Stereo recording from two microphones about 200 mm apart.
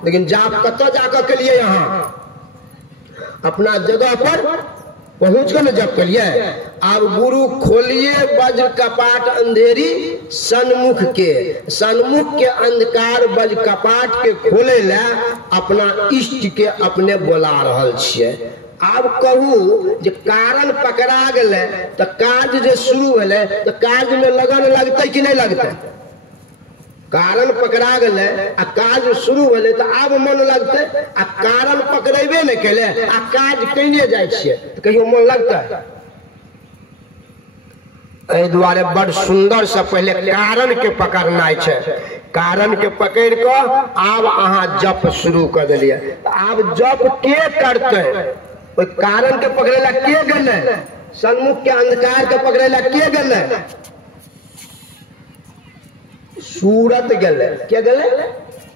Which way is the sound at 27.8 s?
30° left (ahead or behind).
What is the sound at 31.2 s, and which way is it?
A man's voice, 35° left (ahead or behind).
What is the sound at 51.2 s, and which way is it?
A man's voice, 65° left (ahead or behind).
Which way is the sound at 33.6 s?
50° left (ahead or behind).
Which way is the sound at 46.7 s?
10° right (ahead or behind).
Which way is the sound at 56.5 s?
65° left (ahead or behind).